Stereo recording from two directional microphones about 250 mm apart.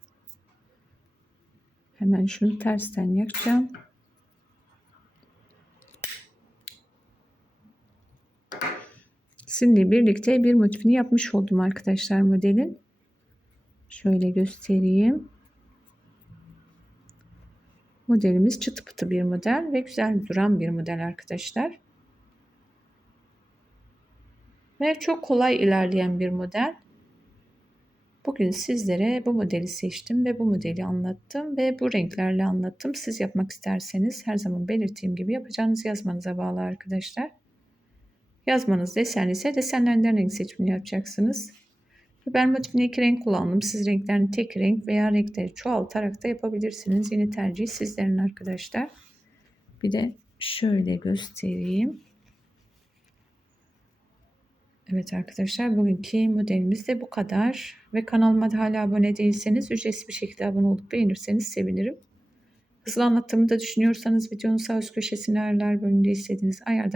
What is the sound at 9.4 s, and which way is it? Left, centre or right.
Speech, centre.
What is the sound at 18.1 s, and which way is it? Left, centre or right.
Speech, centre.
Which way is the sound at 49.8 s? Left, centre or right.
Centre.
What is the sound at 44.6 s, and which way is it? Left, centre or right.
Speech, centre.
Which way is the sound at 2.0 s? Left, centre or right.
Centre.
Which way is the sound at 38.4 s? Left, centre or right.
Centre.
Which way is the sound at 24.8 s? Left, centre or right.
Centre.